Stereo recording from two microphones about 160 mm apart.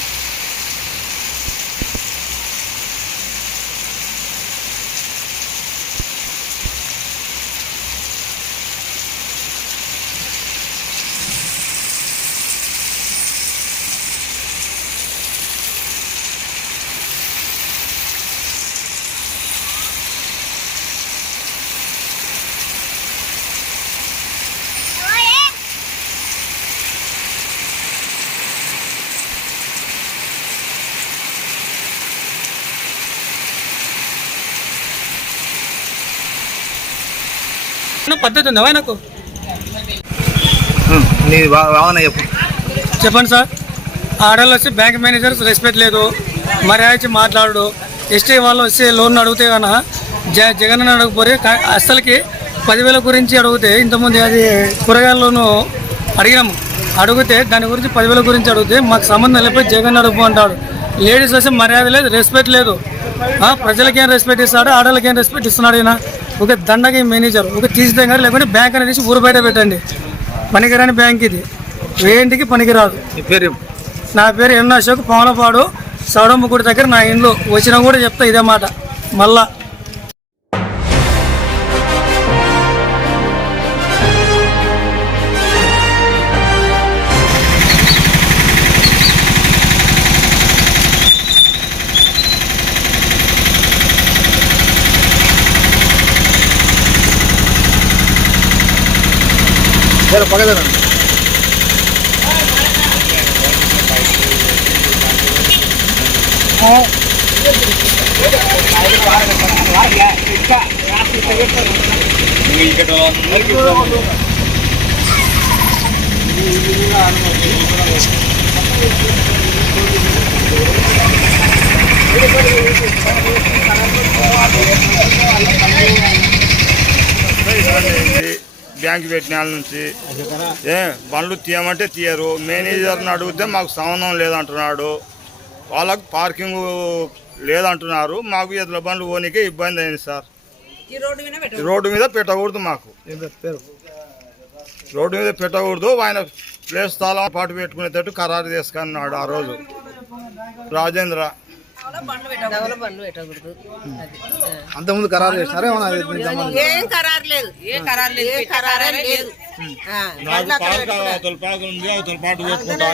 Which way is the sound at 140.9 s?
15° left (ahead or behind).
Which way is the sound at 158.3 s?
5° left (ahead or behind).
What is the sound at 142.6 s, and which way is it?
Speech, 5° right (ahead or behind).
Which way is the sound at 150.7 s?
5° right (ahead or behind).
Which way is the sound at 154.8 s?
5° right (ahead or behind).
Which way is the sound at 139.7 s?
10° right (ahead or behind).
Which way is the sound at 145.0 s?
5° right (ahead or behind).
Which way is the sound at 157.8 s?
10° right (ahead or behind).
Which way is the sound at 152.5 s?
5° left (ahead or behind).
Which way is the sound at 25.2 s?
35° left (ahead or behind).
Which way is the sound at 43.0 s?
15° left (ahead or behind).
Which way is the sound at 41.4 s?
10° right (ahead or behind).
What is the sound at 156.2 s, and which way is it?
Speech, 5° left (ahead or behind).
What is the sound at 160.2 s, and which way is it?
A man's voice, 40° right (ahead or behind).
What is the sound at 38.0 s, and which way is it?
Speech, 15° right (ahead or behind).